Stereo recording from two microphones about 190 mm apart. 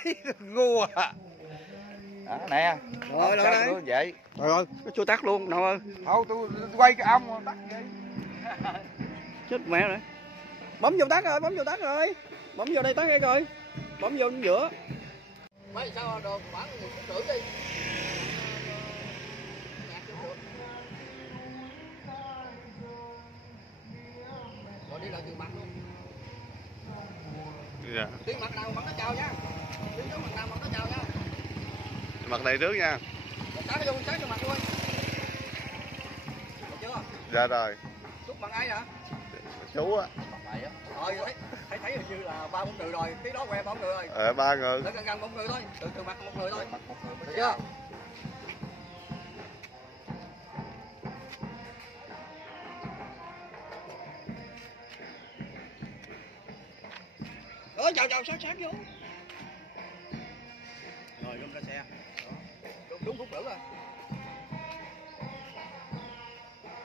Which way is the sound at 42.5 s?
10° left (ahead or behind).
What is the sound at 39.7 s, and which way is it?
Speech, 20° left (ahead or behind).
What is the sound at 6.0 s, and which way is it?
Speech, 30° right (ahead or behind).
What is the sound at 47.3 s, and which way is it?
Speech, 5° right (ahead or behind).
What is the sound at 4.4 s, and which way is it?
Speech, 25° left (ahead or behind).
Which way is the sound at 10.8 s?
20° right (ahead or behind).